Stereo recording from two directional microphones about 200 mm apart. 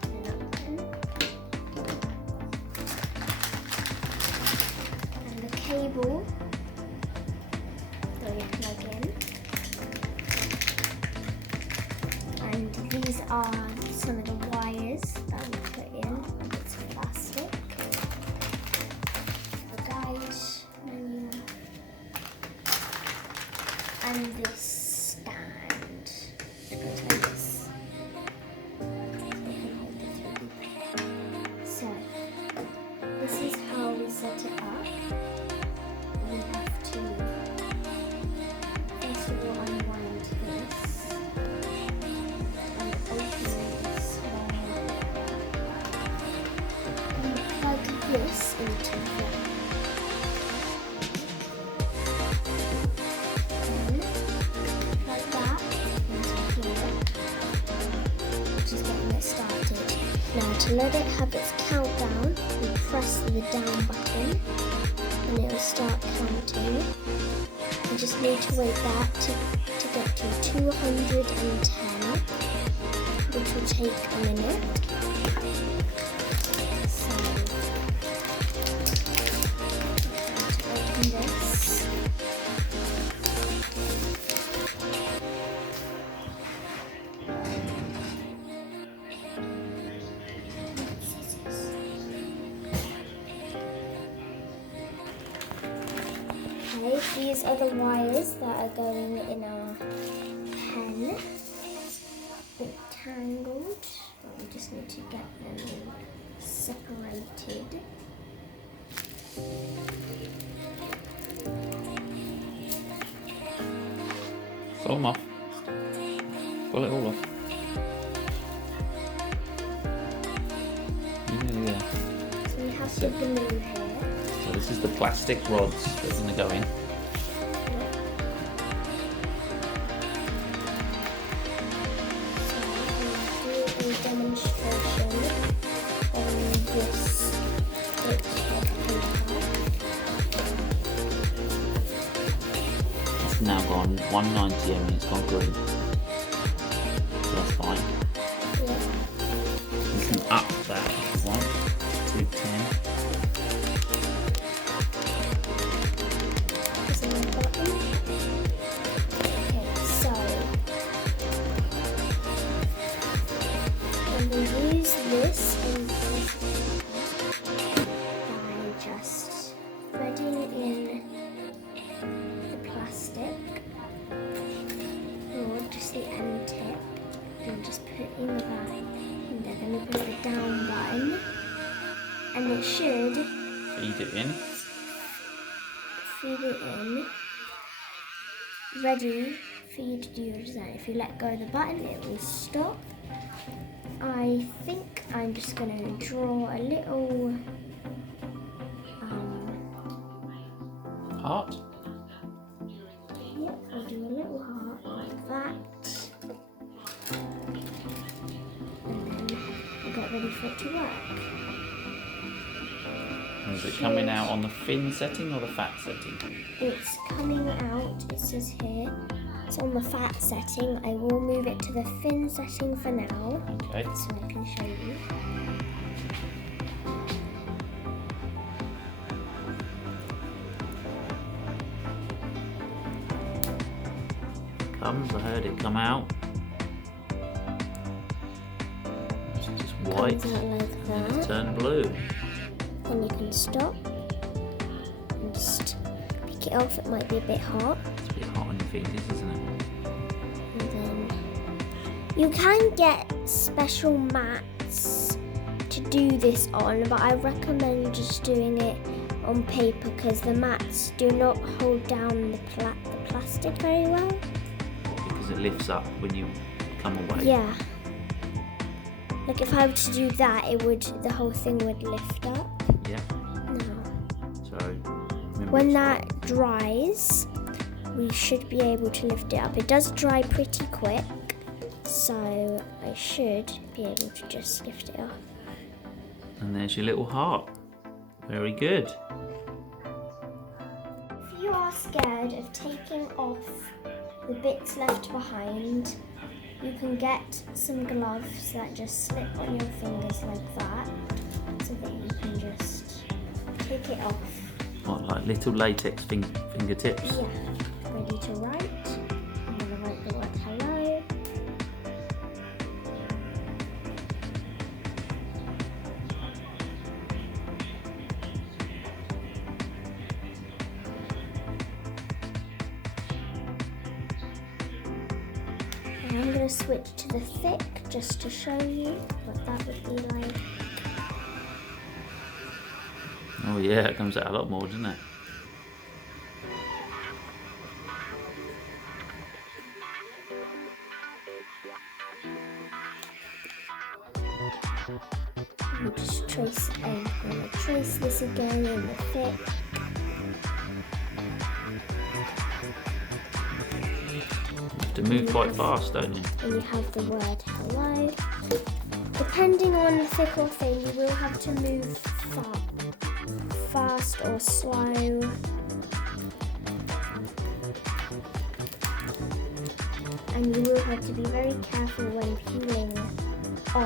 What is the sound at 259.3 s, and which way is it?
Speech, 50° left (ahead or behind).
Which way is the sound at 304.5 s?
Centre (ahead or behind).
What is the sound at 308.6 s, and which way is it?
Music, centre (ahead or behind).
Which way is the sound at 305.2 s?
10° left (ahead or behind).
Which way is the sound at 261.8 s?
55° left (ahead or behind).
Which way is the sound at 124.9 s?
5° left (ahead or behind).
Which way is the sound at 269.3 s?
55° left (ahead or behind).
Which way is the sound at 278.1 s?
50° left (ahead or behind).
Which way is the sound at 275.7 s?
50° left (ahead or behind).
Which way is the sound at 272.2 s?
Centre (ahead or behind).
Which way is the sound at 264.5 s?
Centre (ahead or behind).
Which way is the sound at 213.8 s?
5° left (ahead or behind).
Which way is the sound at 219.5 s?
35° left (ahead or behind).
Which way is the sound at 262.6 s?
Centre (ahead or behind).